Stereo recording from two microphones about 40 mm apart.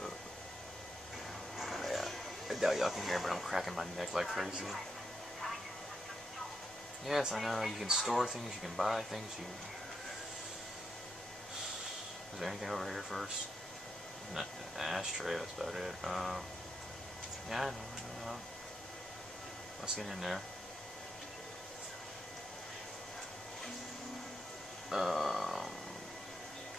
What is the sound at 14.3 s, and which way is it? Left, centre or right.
Speech, centre.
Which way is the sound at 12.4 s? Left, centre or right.
Centre.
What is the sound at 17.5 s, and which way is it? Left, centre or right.
Speech, centre.